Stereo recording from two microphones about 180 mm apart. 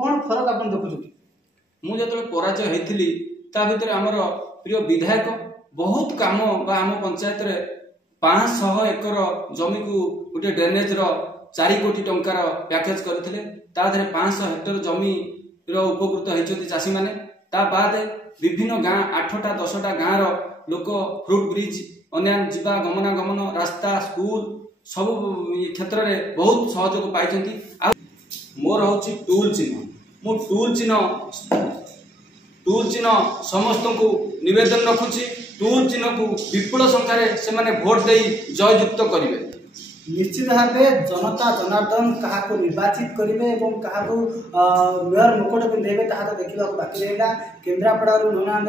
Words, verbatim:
कौन फरक आप देखुं मुझे जो पराजय होती ता भीतर आमर प्रिय विधायक बहुत काम बा आम पंचायत रे पाँच सौ एकर जमी को गोटे ड्रेनेज रो चार कोटी टंकार पैकेज करथिले ता धरे पाँच सौ हेक्टर जमी रो उपकृत होइछथि चासी माने ता बाद विभिन्न गाँ आठटा दसटा गाँ रो लोक फ्रूट ब्रिज अन्य जीवा गमनागमन रास्ता स्कूल सब क्षेत्र में बहुत सहयोग पाई। मोर हूँ टूल चिन्ह मु टूल चिन्ह टूल चिन्ह समस्त को निवेदन रखुची टूल चिन्ह को विपुल संख्यार से माने भोट दे जययुक्त करेंगे। निश्चित भाव जनता जनार्दन क्या निर्वाचित करेंगे और क्या मेयर मुकुट पिंधेबे ताहा तो देखा बाकी रहा। केन्द्रापड़ा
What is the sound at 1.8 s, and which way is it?
Speech, 20° left (ahead or behind).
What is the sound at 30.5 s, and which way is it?
A man's voice, 5° left (ahead or behind).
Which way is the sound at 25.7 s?
25° left (ahead or behind).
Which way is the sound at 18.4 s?
20° left (ahead or behind).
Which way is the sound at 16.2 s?
20° left (ahead or behind).